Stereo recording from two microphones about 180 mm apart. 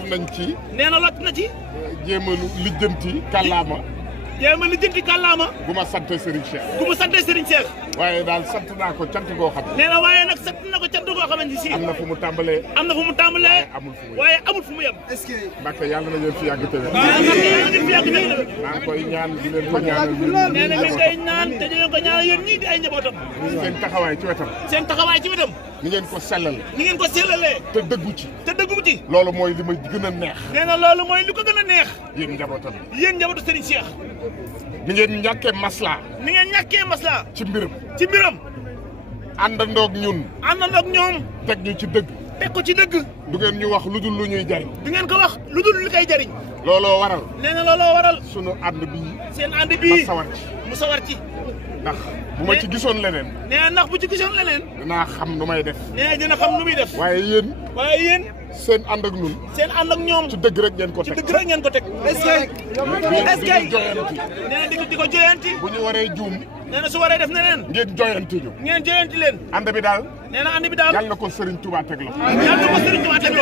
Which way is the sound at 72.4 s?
30° right (ahead or behind).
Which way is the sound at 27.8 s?
20° right (ahead or behind).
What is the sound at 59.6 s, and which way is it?
A man's voice, 40° right (ahead or behind).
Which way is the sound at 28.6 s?
40° right (ahead or behind).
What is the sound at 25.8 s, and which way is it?
A man's voice, 25° right (ahead or behind).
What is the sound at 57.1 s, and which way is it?
A man's voice, 55° right (ahead or behind).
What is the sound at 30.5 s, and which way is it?
A man's voice, 25° right (ahead or behind).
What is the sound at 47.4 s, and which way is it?
A man's voice, 30° right (ahead or behind).